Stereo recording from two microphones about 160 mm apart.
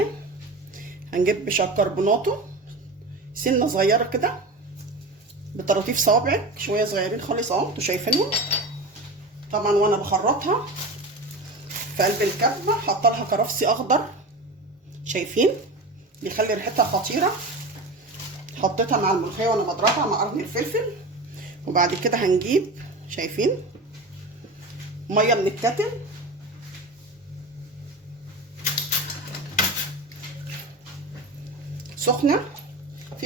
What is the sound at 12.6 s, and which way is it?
Speech, 70° right (ahead or behind).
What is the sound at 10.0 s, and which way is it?
Speech, 65° right (ahead or behind).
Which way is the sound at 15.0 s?
55° right (ahead or behind).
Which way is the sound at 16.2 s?
65° right (ahead or behind).